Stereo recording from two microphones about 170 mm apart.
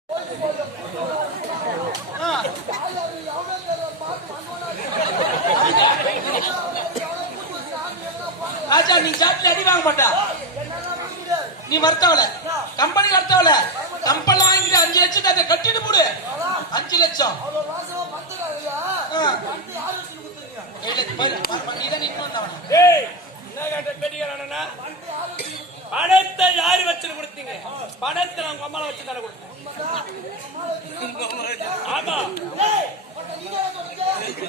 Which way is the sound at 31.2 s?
70° left (ahead or behind).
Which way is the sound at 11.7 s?
25° left (ahead or behind).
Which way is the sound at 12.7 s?
20° left (ahead or behind).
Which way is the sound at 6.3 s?
55° left (ahead or behind).